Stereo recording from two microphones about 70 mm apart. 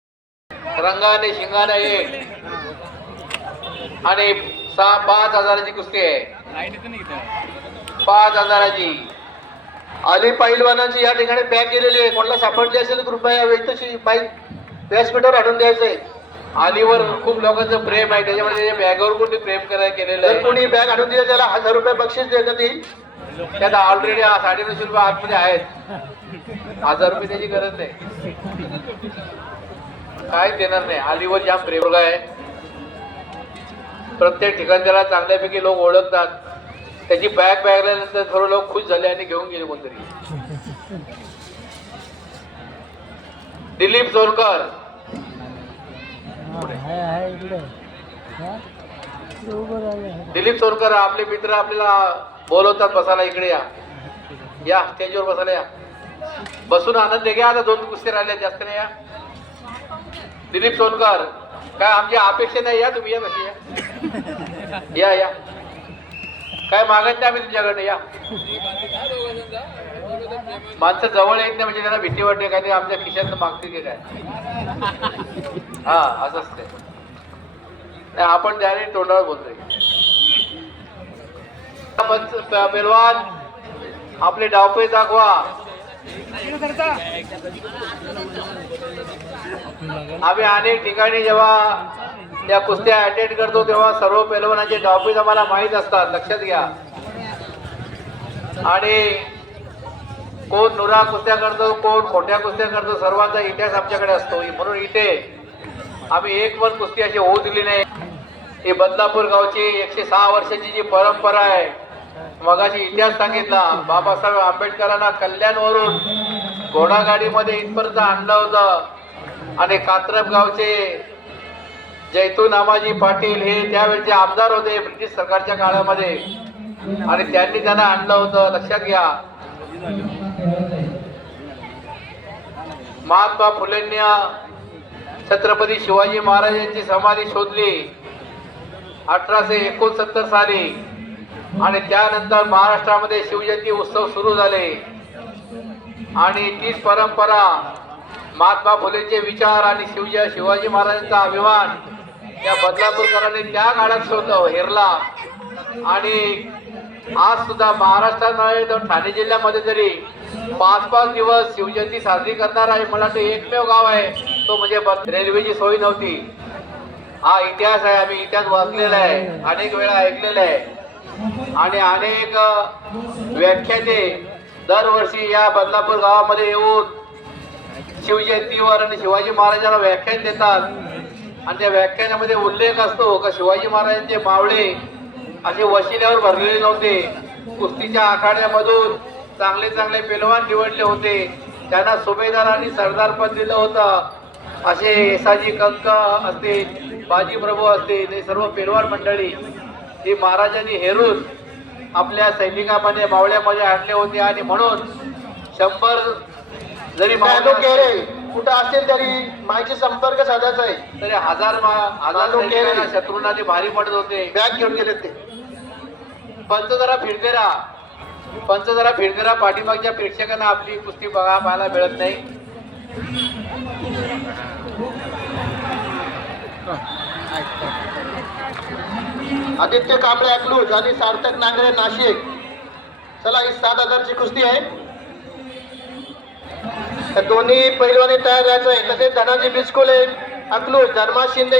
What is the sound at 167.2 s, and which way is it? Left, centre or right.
A man's voice, left.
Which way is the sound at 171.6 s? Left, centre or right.
Left.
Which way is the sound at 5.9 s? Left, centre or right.
Left.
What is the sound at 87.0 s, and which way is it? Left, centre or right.
A man's voice, left.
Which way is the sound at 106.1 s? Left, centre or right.
Left.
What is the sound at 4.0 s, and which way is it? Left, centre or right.
A man's voice, left.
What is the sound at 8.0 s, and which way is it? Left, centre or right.
A man's voice, left.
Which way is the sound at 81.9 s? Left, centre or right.
Left.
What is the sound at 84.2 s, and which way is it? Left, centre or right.
A man's voice, left.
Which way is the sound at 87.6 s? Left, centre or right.
Centre.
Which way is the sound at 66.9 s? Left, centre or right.
Left.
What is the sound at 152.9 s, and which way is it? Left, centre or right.
A man's voice, right.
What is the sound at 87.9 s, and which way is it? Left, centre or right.
Chatter, centre.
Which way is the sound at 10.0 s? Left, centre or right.
Left.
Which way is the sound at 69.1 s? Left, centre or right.
Left.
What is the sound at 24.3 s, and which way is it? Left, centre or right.
A man's voice, left.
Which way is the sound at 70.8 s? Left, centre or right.
Left.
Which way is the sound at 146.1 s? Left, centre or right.
Left.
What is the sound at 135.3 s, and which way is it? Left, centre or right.
A man's voice, left.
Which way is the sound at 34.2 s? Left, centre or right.
Left.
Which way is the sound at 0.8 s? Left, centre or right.
Left.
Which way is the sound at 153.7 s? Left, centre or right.
Left.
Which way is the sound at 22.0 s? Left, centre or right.
Left.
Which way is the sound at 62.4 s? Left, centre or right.
Left.